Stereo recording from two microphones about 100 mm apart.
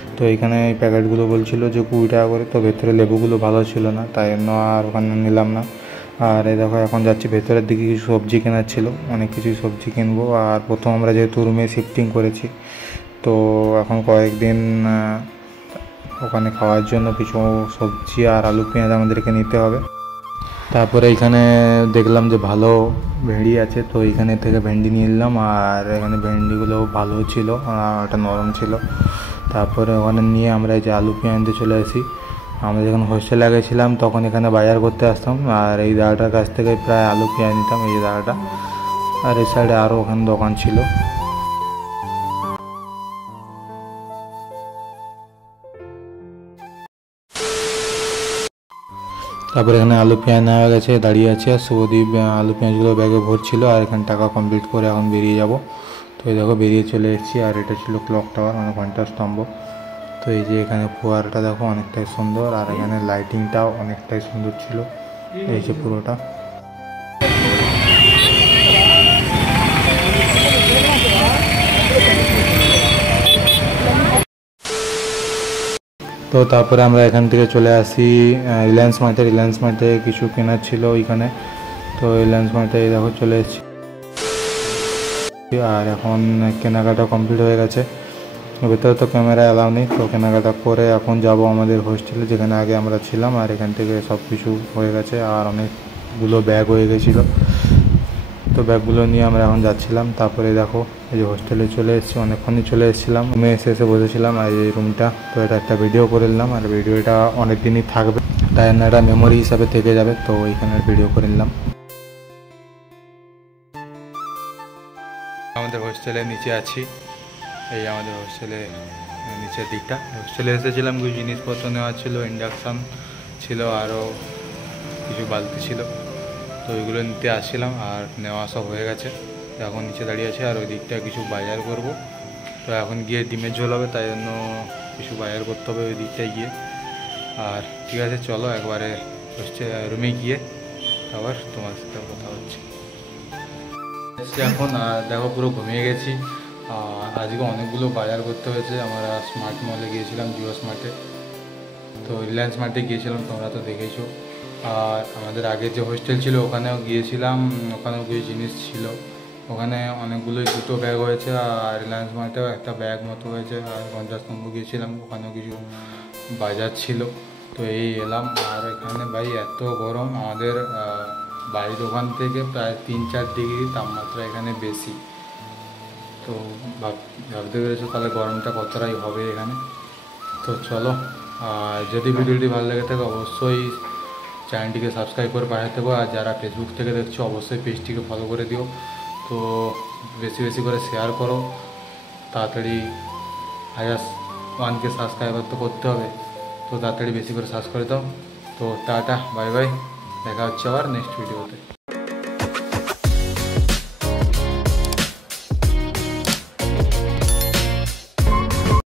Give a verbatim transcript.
তো এখানে এই প্যাকেটগুলো বলছিল যে কুড়ি টাকা করে, তো ভেতরে লেবুগুলো ভালো ছিল না, তাই জন্য আর ওখানে নিলাম না। আর এই দেখো এখন যাচ্ছি ভেতরের দিকে, কিছু সবজি কেনার ছিল, অনেক কিছুই সবজি কিনবো। আর প্রথম আমরা যেহেতু রুমে শিফটিং করেছি, তো এখন কয়েকদিন ওখানে খাওয়ার জন্য কিছু সবজি আর আলু পেঁয়াজ আমাদেরকে নিতে হবে। তারপরে এখানে দেখলাম যে ভালো ভেন্ডি আছে, তো এইখানে থেকে ভেন্ডি নিয়ে নিলাম। আর এখানে ভেন্ডিগুলো ভালো ছিল, ওটা নরম ছিল। তারপরে ওখানে নিয়ে আমরা এই যে আলু পেঁয়াজ আনতে চলে আসি। আমরা যখন হোস্টেলে গেছিলাম তখন এখানে বাজার করতে আসতাম, আর এই দাদাটার কাছ থেকে প্রায় আলু পেঁয়াজ নিতাম, এই যে দাদাটা। আর এই সাইডে আরও ওখানে দোকান ছিল। তারপরে এখানে আলু পেঁয়াজ নেওয়া গেছে, দাঁড়িয়ে আছে। আর শুভদীপ আলু পেঁয়াজগুলো ব্যাগে ভরছিল, আর এখানে টাকা কমপ্লিট করে এখন বেরিয়ে যাব। তো এই দেখো বেরিয়ে চলে এসেছি। আর এটা ছিল ক্লক টাওয়ার, মানে ঘন্টার স্তম্ভ। তো এই যে এখানে ফোয়ারাটা দেখো অনেকটাই সুন্দর, আর এখানে লাইটিংটাও অনেকটাই সুন্দর ছিল, এই যে পুরোটা। তো তারপরে আমরা এখান থেকে চলে আসি রিলায়েন্স মার্টে। রিলায়েন্স মার্টে কিছু কেনার ছিল ওইখানে, তো রিলায়েন্স মার্টে দেখো চলে এসেছি। আর এখন কেনাকাটা কমপ্লিট হয়ে গেছে। ভেতরে তো ক্যামেরা অ্যালাউ নেই, তো কেনাকাটা করে এখন যাব আমাদের হোস্টেলে, যেখানে আগে আমরা ছিলাম। আর এখান থেকে সব কিছু হয়ে গেছে, আর অনেকগুলো ব্যাগ হয়ে গেছিলো, তো ব্যাগগুলো নিয়ে আমরা এখন যাচ্ছিলাম। তারপরে দেখো এই যে হোস্টেলে চলে এসেছি, অনেকক্ষণই চলে এসেছিলাম, রুমে এসে এসে বসেছিলাম। আর এই রুমটা, তো এটা একটা ভিডিও করে নিলাম, আর ভিডিওটা অনেক দিনই থাকবে, তাই না এটা মেমোরি হিসাবে থেকে যাবে, তো এইখানে ভিডিও করে নিলাম। আমাদের হোস্টেলের নিচে আছি, এই আমাদের হোস্টেলে নিচের দিকটা। হোস্টেলে এসেছিলাম, কিছু জিনিসপত্র নেওয়া ছিল, ইন্ডাকশান ছিল, আরও কিছু বালতি ছিল, তো ওইগুলো নিতে আসছিলাম। আর নেওয়া সব হয়ে গেছে, এখন নিচে দাঁড়িয়ে আছে। আর ওই দিকটা কিছু বাজার করব, তো এখন গিয়ে ডিমের ঝোল হবে, তাই জন্য কিছু বাজার করতে হবে ওই দিকটায় গিয়ে। আর ঠিক আছে, চলো একবারে হচ্ছে রুমে গিয়ে আবার তোমার সাথে কথা হচ্ছে এখন। আর দেখো পুরো ঘুমিয়ে গেছি। আর আজকে অনেকগুলো বাজার করতে হয়েছে। আমরা স্মার্ট মলে গিয়েছিলাম, জিও স্মার্টে, তো রিলায়েন্স মার্টে গিয়েছিলাম, তোমরা তো দেখেছো। আর আমাদের আগে যে হোস্টেল ছিল ওখানেও গিয়েছিলাম, ওখানেও কিছু জিনিস ছিল, ওখানে অনেকগুলোই দুটো ব্যাগ হয়েছে। আর রিলায়েন্স মার্টেও একটা ব্যাগ মতো হয়েছে। আর পঞ্চাশতম্ভ গিয়েছিলাম, ওখানেও কিছু বাজার ছিল, তো এই এলাম। আর এখানে ভাই এত গরম, আমাদের বাড়ির ওখান থেকে প্রায় তিন চার ডিগ্রি তাপমাত্রা এখানে বেশি, তো ভাব ভাবতে পেরেছো তাহলে গরমটা কতটাই হবে এখানে। তো চলো, আর যদি ভিডিওটি ভালো লেগে থাকে অবশ্যই চ্যানেলটিকে সাবস্ক্রাইব করে পাঠিয়ে দেবো। আর যারা ফেসবুক থেকে দেখছো অবশ্যই পেজটিকে ফলো করে দিও, তো বেশি বেশি করে শেয়ার করো, তাড়াতাড়ি হাজার ওয়ানকে সাবস্ক্রাইবার তো করতে হবে, তো তাড়াতাড়ি বেশি করে সাবস্ক্রাইব করে দাও। তো টাটা, বাই বাই, দেখা হচ্ছে আবার নেক্সট ভিডিওতে।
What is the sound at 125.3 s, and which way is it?
Speech, 15° left (ahead or behind).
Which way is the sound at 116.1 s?
5° left (ahead or behind).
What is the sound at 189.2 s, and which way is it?
A man's voice, centre (ahead or behind).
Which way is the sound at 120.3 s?
15° left (ahead or behind).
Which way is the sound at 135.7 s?
5° left (ahead or behind).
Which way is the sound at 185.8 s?
5° left (ahead or behind).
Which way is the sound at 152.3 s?
10° left (ahead or behind).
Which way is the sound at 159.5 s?
10° left (ahead or behind).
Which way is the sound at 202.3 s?
Centre (ahead or behind).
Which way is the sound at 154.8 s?
10° left (ahead or behind).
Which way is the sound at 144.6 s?
10° left (ahead or behind).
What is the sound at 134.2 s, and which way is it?
Speech, centre (ahead or behind).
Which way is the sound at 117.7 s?
5° right (ahead or behind).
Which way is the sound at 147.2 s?
10° left (ahead or behind).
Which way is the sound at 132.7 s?
10° left (ahead or behind).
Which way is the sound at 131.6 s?
Centre (ahead or behind).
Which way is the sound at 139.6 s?
5° left (ahead or behind).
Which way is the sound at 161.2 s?
Centre (ahead or behind).